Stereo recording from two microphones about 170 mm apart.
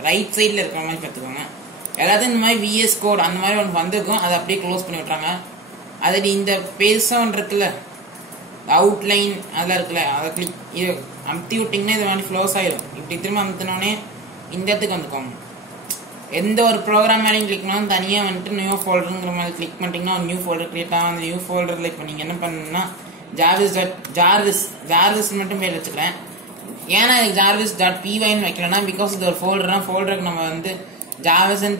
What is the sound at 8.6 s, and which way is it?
Speech, 55° right (ahead or behind).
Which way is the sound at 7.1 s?
65° right (ahead or behind).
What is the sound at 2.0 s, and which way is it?
Speech, 55° right (ahead or behind).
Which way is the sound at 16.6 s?
50° right (ahead or behind).